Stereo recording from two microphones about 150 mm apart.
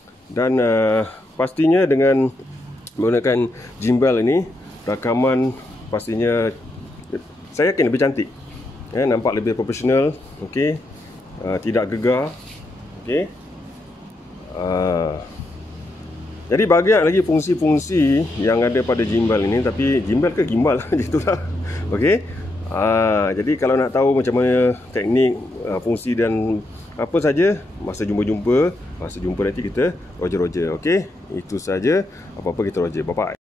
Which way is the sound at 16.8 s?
20° left (ahead or behind).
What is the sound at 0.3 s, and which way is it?
Speech, 20° left (ahead or behind).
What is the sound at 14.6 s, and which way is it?
Speech, 25° left (ahead or behind).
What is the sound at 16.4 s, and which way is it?
A man's voice, 20° left (ahead or behind).